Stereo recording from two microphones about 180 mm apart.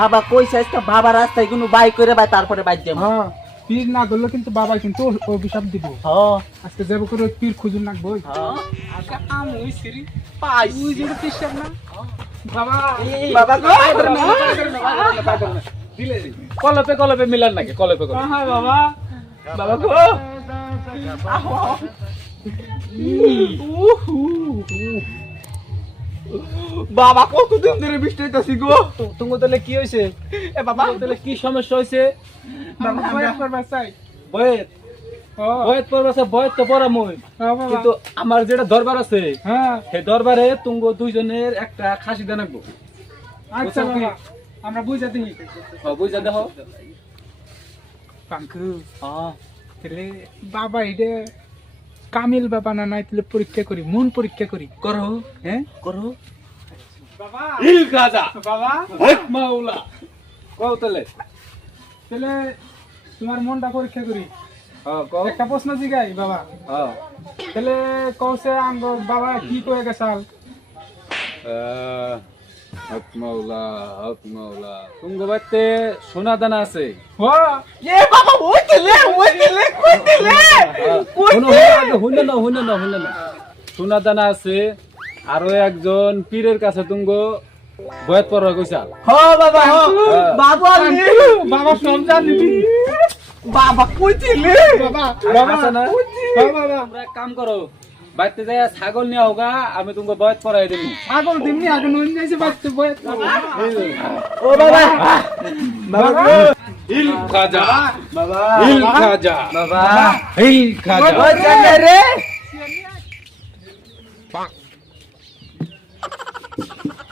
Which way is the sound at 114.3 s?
Centre (ahead or behind).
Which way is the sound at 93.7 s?
Centre (ahead or behind).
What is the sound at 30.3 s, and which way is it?
A man's voice, centre (ahead or behind).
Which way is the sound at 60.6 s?
15° left (ahead or behind).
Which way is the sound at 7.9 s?
5° left (ahead or behind).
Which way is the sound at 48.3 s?
5° left (ahead or behind).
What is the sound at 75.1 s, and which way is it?
A woman's voice, centre (ahead or behind).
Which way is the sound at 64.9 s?
20° left (ahead or behind).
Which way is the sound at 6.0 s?
20° left (ahead or behind).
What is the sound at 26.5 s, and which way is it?
Speech, 10° left (ahead or behind).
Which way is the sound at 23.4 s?
5° left (ahead or behind).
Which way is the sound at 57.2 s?
15° left (ahead or behind).